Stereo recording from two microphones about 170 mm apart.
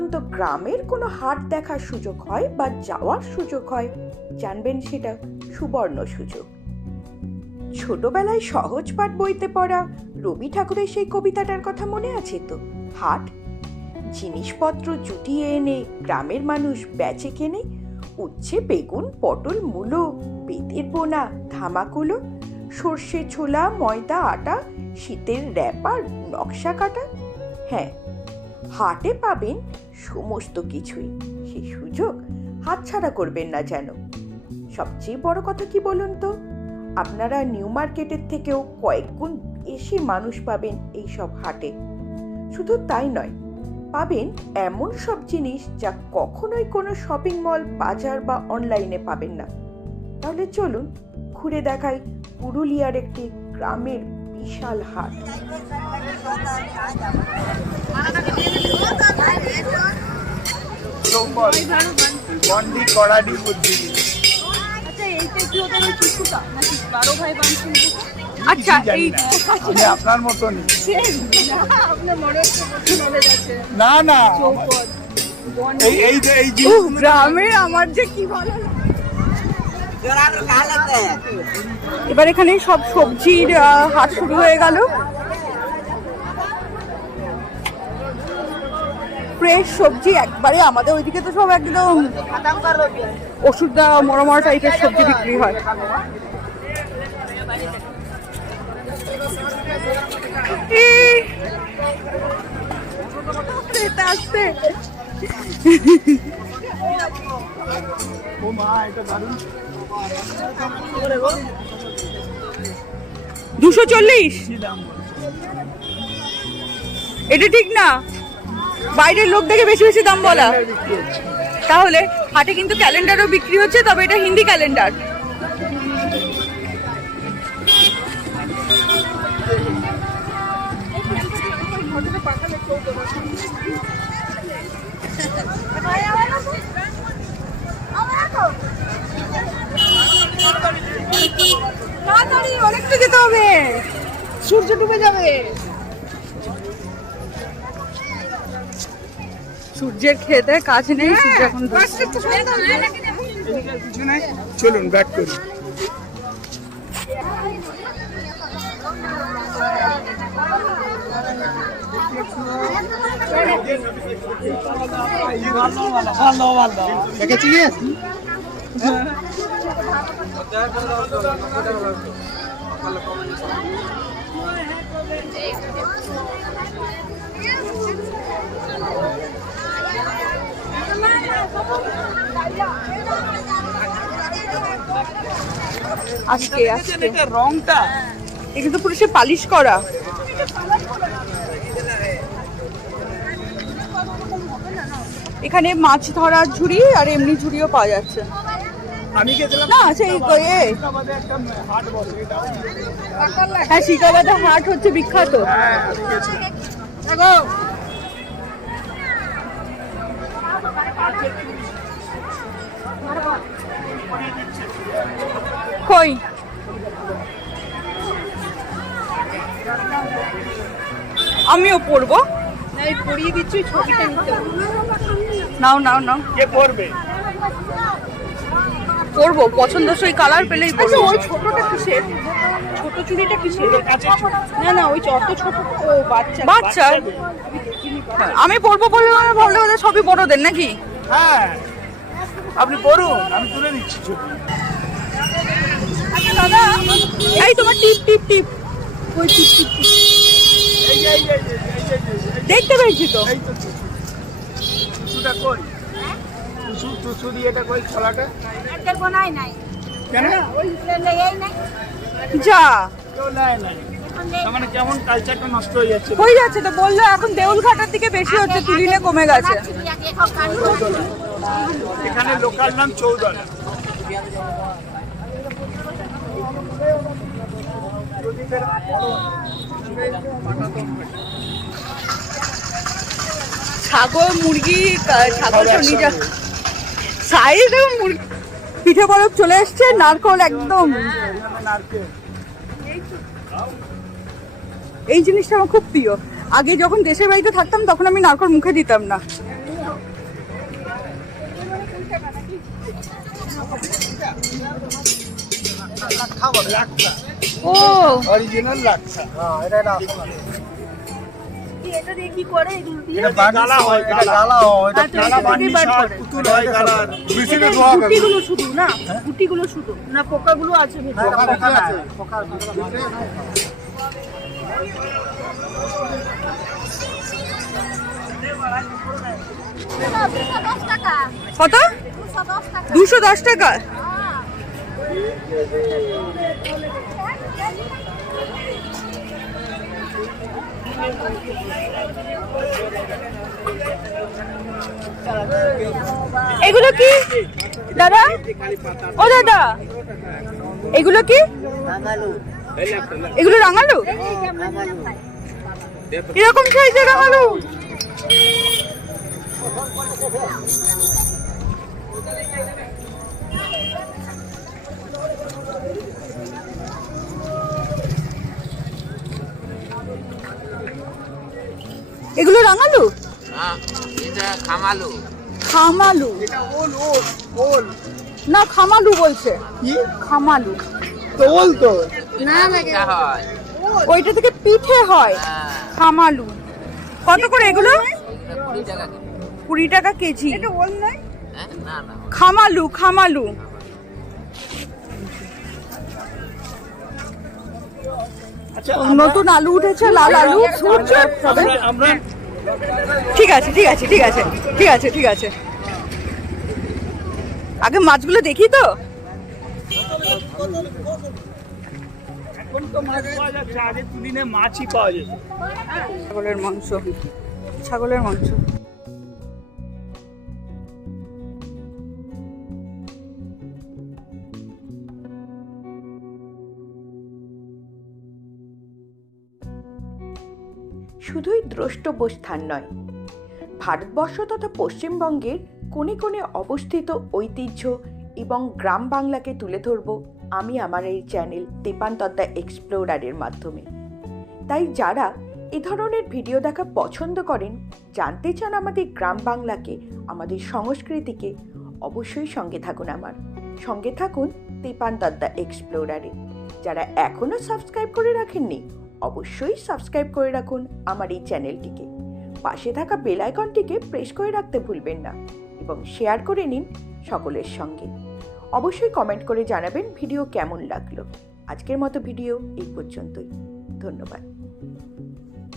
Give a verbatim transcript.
তো গ্রামের কোনো হাট দেখার সুযোগ হয় বা যাওয়ার সুযোগ হয়, জানবেন সেটা সুবর্ণ সুযোগ। ছোটবেলায় সহজ পাঠ বইতে পড়া রবি ঠাকুরের সেই কবিতাটার কথা মনে আছে তো? হাট জিনিসপত্র জুটিয়ে এনে গ্রামের মানুষ বেচে কেনে, উচ্ছে বেগুন পটল মূলো, বেতের বোনা ধামাকুলো, সর্ষে ছোলা ময়দা আটা, শীতের র্যাপার নকশা কাটা। হ্যাঁ, হাটে পাবেন সমস্ত কিছুই। সে সুযোগ হাতছাড়া করবেন না যেন। সবচেয়ে বড় কথা কি বলুন তো, আপনারা নিউ মার্কেটের থেকেও কয়েক গুণ বেশি মানুষ পাবেন এই সব হাটে। শুধু তাই নয়, পাবেন এমন সব জিনিস যা কখনোই কোনো শপিং মল বাজার বা অনলাইনে পাবেন না। তাহলে চলুন ঘুরে দেখাই পুরুলিয়ার একটি গ্রামের বিশাল হাট। আচ্ছা, আপনার মতন না না গ্রামে আমার যে কি ভালো। এবার এখানে সব সবজির হাট শুরু হয়ে গেল। ফ্রেশ সবজি একবারে। আমাদের ওইদিকে তো সব একদম ওষুধ দেওয়া মরা মরা টাইপের সবজি বিক্রি হয়। আসতে দুশো চল্লিশ, এটা ঠিক না। বাইরের লোক দেখে বেশি বেশি দাম বলা। তাহলে হাটে কিন্তু ক্যালেন্ডারও বিক্রি হচ্ছে, তবে এটা হিন্দি ক্যালেন্ডার। অনেকটা যেতে হবে, সূর্য ডুবে যাবে। সূর্যের খেতে কাজ নেই, সূর্য এখন চলুন ব্যাক করি। আজকে আজকে রংটা এগুলো তো পুরো সে পালিশ করা। এখানে মাছ ধরার ঝুড়ি আর এমনি ঝুড়িও পাওয়া যাচ্ছে। হ্যাঁ, শিকাবাদা হাট হচ্ছে বিখ্যাত। কই আমিও পড়বো। পড়িয়ে দিচ্ছি, ছবিটা নিতে নাও নাও নাও। কে পড়বে? পড়বো, পছন্দসই কালার পেলেই পড়বো। ওই ছোটটা কিসের? ছোট চুড়িটা কিসের? না না, ওই অত ছোট বাচ্চা বাচ্চা আমি পড়বো বলে ভালো সবই বড়দের নাকি? হ্যাঁ, আপনি পড়ুন, আমি তুলে দিচ্ছি ছবি। আচ্ছা দাদা, এই তোমার টিপ টিপ টিপ ওই টিপ টিপ এই এই এই এই দেখতে পেয়েছি তো। এই তো টুসুটা কই? টুসু টুসু দিয়ে এটা কই ছলাটা? একটা কোনাই নাই। কেন? ওই লেগেই নাই। যা কেউ নাই নাই। মানে কেমন কালচারটা নষ্ট হয়ে যাচ্ছে। হয়ে যাচ্ছে তো, বললো এখন দেউলঘাটার দিকে বেশি হচ্ছে, তুলিলে কমে গেছে। এখানে লোকাল নাম চৌদলা। ছাগল মুরগি ছাগল নিজা সাইজ মুরগি পিঠে বরফ চলে এসছে, নারকল একদম। এই জিনিসটা আমার খুব প্রিয়। আগে যখন দেশের বাড়িতে থাকতাম তখন আমি নারকল মুখে দিতাম না। ও অরিজিনাল লাক্সা। হ্যাঁ এটা না এটা দিয়ে কি করে? এগুলো দিয়ে এটা গালা হয়, এটা গালা হয়, এটা গালা বানিয়ে পুতুল হয় গালার। মেশিনে ধোয়া হয় গুটিগুলো শুধু না, গুটিগুলো শুধু না, পোকাগুলো আছে ভিতরে। পোকা আছে, পোকা ভিতরে। কত? দুশো দশ টাকা। এগুলো কি দাদা? ও দাদা এগুলো কি? এগুলো রাঙালু? এরকম সাইজের রাঙালু? এগুলো রাঙালু? হ্যাঁ এটা খামালু। খামালু এটা ওল ওল ওল না, খামালু বলছে। কি খামালু? তো ওল তো না না, হয় ওইটা থেকে পিঠে হয়। খামালু কত করে এগুলো? কুড়ি টাকা কেজি। এটা ওল নয়? না না, খামালু খামালু। আচ্ছা নতুন আলু উঠেছে, লাল আলু। আমরা ঠিক আছে ঠিক আছে ঠিক আছে ঠিক আছে ঠিক আছে। আগে মাছগুলো দেখি তো। এখন তো মাছ পাওয়া যাচ্ছে, আগে দুদিনে মাছই পাওয়া যেত। ছাগলের মাংস, ছাগলের মাংস। শুধুই দ্রষ্টব্য স্থান নয়, ভারতবর্ষ তথা পশ্চিমবঙ্গের কোণে কোণে অবস্থিত ঐতিহ্য এবং গ্রাম বাংলাকে তুলে ধরব আমি আমার এই চ্যানেল দীপান্তর দ্য এক্সপ্লোরারের মাধ্যমে। তাই যারা এ ধরনের ভিডিও দেখা পছন্দ করেন, জানতে চান আমাদের গ্রাম বাংলাকে, আমাদের সংস্কৃতিকে, অবশ্যই সঙ্গে থাকুন। আমার সঙ্গে থাকুন দীপান্তর দ্য এক্সপ্লোরারে। যারা এখনও সাবস্ক্রাইব করে রাখেননি, অবশ্যই সাবস্ক্রাইব করে রাখুন আমার এই চ্যানেলটিকে। পাশে থাকা বেল আইকনটিকে প্রেস করে রাখতে ভুলবেন না এবং শেয়ার করে নিন সকলের সঙ্গে। অবশ্যই কমেন্ট করে জানাবেন ভিডিও কেমন লাগলো। আজকের মতো ভিডিও এই পর্যন্তই। ধন্যবাদ।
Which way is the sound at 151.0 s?
70° left (ahead or behind).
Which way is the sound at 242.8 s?
20° left (ahead or behind).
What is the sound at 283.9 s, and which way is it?
Speech, 5° left (ahead or behind).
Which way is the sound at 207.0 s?
35° left (ahead or behind).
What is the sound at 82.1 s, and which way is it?
Speech, 15° left (ahead or behind).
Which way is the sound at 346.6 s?
5° left (ahead or behind).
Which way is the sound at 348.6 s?
60° left (ahead or behind).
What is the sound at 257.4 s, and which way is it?
Speech, 30° right (ahead or behind).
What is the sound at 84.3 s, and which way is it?
Speech, 15° left (ahead or behind).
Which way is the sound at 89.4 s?
20° left (ahead or behind).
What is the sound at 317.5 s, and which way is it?
Speech, 50° left (ahead or behind).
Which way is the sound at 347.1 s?
25° left (ahead or behind).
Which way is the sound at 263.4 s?
40° right (ahead or behind).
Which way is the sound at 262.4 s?
Centre (ahead or behind).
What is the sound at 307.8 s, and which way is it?
Speech, 15° left (ahead or behind).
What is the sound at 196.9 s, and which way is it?
A woman's voice, 15° left (ahead or behind).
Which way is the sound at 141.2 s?
30° right (ahead or behind).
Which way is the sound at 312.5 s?
15° right (ahead or behind).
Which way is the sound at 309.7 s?
10° left (ahead or behind).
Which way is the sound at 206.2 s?
20° left (ahead or behind).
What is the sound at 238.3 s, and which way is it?
Speech, 5° left (ahead or behind).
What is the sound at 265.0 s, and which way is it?
Speech, 40° right (ahead or behind).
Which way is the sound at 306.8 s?
60° left (ahead or behind).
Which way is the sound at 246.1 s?
15° right (ahead or behind).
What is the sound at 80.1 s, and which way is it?
A man's voice, 35° left (ahead or behind).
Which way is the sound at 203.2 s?
55° left (ahead or behind).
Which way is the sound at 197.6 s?
5° left (ahead or behind).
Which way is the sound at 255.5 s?
10° right (ahead or behind).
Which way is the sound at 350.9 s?
20° left (ahead or behind).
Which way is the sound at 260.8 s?
15° right (ahead or behind).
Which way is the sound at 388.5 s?
Centre (ahead or behind).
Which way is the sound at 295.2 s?
20° left (ahead or behind).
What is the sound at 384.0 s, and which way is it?
A woman's voice, 30° left (ahead or behind).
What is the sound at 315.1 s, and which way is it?
A man's voice, 20° left (ahead or behind).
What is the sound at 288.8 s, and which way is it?
Speech, 15° left (ahead or behind).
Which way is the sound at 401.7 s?
45° right (ahead or behind).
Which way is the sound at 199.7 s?
30° left (ahead or behind).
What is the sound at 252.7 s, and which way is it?
Speech, centre (ahead or behind).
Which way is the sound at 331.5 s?
15° left (ahead or behind).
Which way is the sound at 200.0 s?
45° left (ahead or behind).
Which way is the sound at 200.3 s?
20° left (ahead or behind).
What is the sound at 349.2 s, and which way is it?
Speech, 15° left (ahead or behind).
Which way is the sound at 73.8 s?
35° left (ahead or behind).